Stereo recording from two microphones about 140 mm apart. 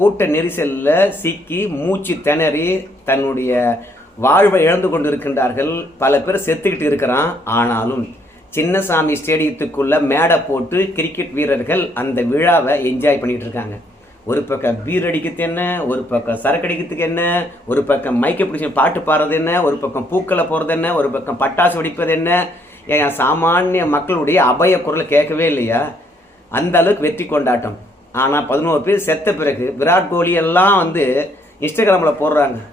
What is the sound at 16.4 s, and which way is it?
Speech, 15° left (ahead or behind).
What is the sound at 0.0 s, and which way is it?
Speech, 15° left (ahead or behind).